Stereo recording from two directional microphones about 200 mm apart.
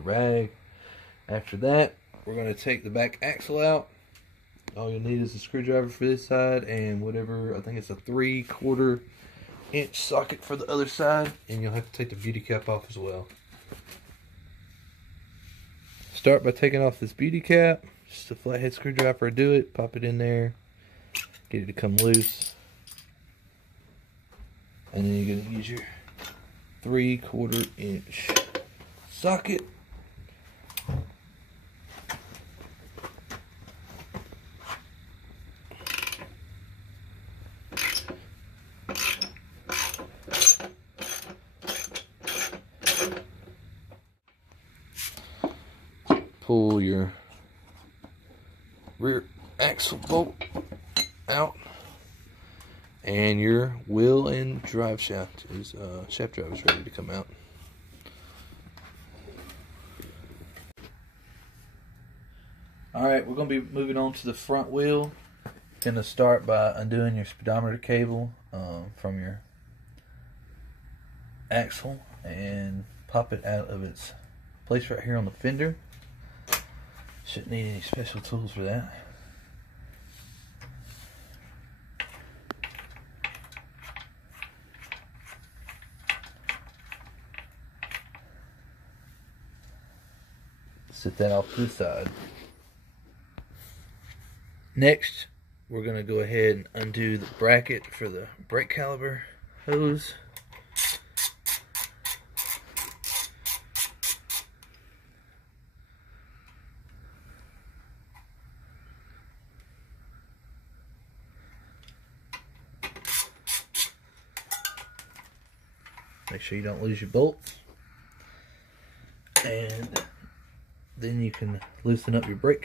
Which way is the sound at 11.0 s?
15° left (ahead or behind).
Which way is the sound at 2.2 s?
45° left (ahead or behind).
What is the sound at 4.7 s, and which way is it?
Speech, 45° left (ahead or behind).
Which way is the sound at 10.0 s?
25° left (ahead or behind).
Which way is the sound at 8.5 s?
35° left (ahead or behind).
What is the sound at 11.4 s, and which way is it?
Speech, 45° left (ahead or behind).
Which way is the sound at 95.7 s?
60° right (ahead or behind).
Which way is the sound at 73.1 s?
50° right (ahead or behind).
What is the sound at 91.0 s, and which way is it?
Speech, 35° right (ahead or behind).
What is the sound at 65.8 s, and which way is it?
Speech, 50° right (ahead or behind).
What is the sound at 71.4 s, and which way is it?
Speech, 50° right (ahead or behind).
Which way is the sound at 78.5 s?
40° right (ahead or behind).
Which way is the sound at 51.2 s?
20° right (ahead or behind).